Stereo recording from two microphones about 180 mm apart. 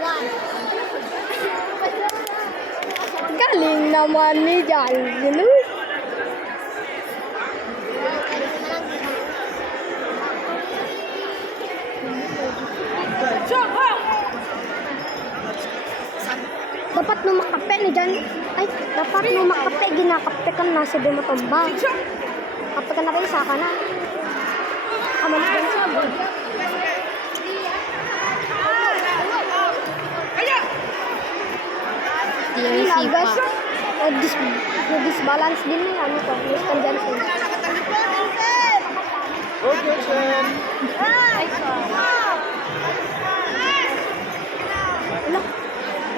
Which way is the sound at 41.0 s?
10° left (ahead or behind).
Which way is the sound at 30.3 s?
Centre (ahead or behind).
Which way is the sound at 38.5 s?
10° left (ahead or behind).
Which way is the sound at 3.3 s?
20° left (ahead or behind).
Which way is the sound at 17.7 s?
20° left (ahead or behind).